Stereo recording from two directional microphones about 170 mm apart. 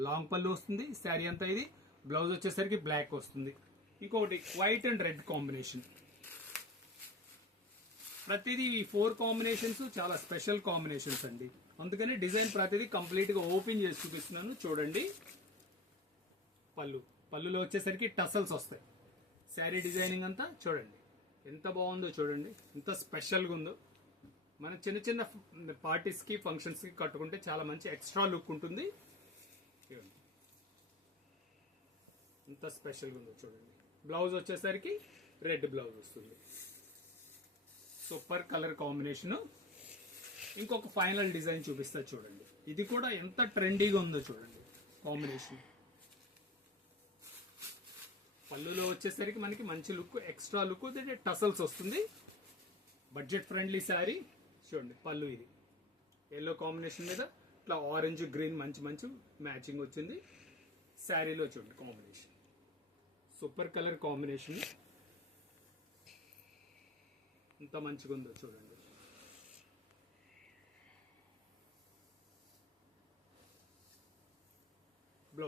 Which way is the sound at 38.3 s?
20° right (ahead or behind).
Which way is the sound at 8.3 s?
20° right (ahead or behind).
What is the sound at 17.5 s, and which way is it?
Speech, 25° right (ahead or behind).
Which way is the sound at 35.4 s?
25° right (ahead or behind).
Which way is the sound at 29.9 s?
20° right (ahead or behind).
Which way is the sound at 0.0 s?
15° right (ahead or behind).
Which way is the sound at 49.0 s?
20° right (ahead or behind).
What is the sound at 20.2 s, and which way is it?
Speech, 20° right (ahead or behind).